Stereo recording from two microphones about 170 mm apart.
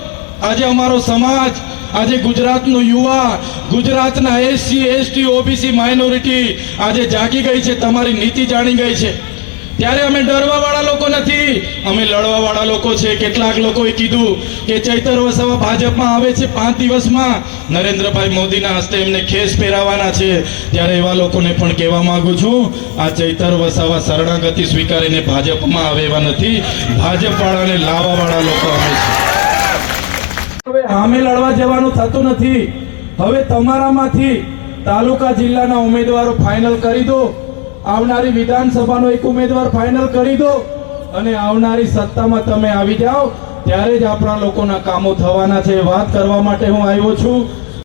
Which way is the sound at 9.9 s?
50° right (ahead or behind).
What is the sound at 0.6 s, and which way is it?
A man's voice, 50° right (ahead or behind).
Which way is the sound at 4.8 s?
50° right (ahead or behind).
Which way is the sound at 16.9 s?
50° right (ahead or behind).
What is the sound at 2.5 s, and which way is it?
A man's voice, 40° right (ahead or behind).